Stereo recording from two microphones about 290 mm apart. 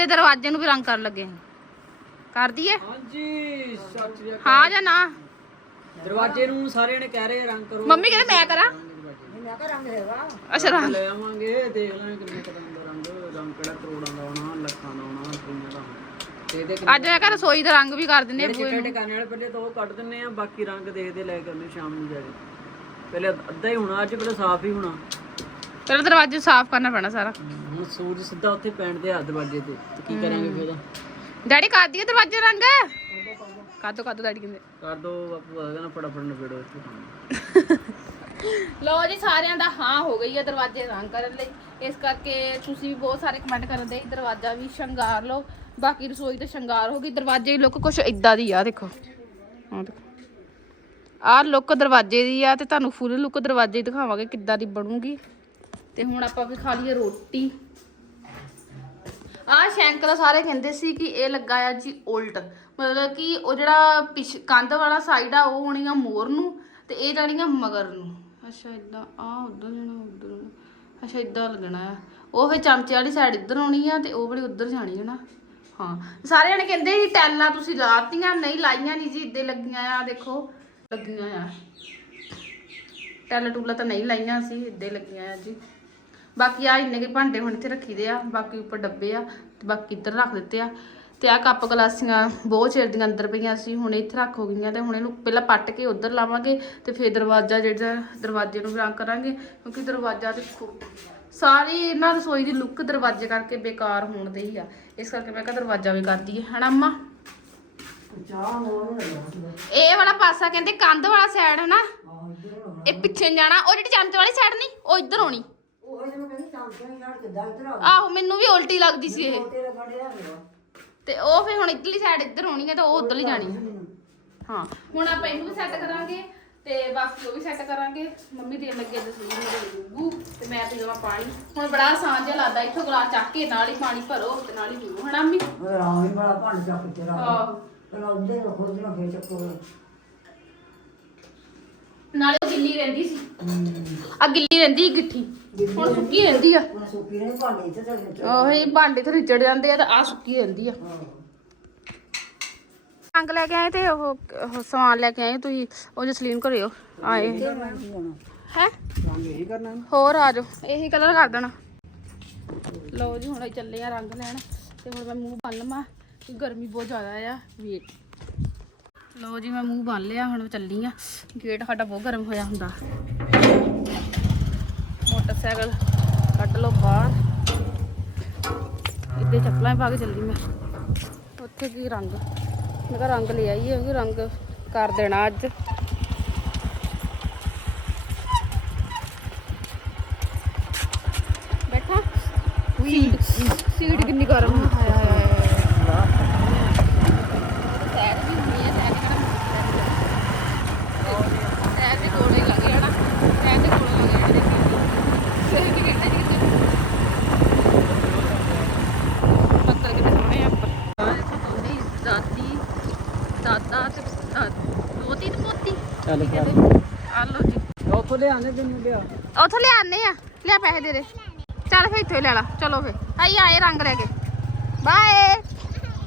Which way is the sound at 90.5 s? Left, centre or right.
Centre.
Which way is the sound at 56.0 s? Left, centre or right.
Left.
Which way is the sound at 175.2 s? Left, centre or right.
Centre.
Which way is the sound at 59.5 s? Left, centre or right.
Left.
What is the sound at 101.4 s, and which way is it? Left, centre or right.
A woman's voice, centre.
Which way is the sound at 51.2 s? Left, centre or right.
Centre.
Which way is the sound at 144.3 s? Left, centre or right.
Centre.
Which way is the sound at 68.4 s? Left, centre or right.
Left.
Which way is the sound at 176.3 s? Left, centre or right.
Centre.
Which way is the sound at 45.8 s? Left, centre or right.
Centre.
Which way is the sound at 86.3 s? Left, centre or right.
Centre.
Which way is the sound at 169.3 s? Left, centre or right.
Centre.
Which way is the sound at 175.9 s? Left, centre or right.
Centre.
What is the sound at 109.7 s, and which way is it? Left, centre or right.
A woman's voice, centre.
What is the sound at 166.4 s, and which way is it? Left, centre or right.
Speech, centre.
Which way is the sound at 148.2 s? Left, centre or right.
Centre.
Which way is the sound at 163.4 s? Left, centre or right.
Centre.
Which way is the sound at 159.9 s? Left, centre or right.
Centre.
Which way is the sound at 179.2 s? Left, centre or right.
Centre.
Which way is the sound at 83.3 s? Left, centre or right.
Centre.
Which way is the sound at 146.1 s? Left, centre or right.
Centre.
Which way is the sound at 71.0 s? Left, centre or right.
Left.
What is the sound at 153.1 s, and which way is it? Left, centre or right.
Speech, centre.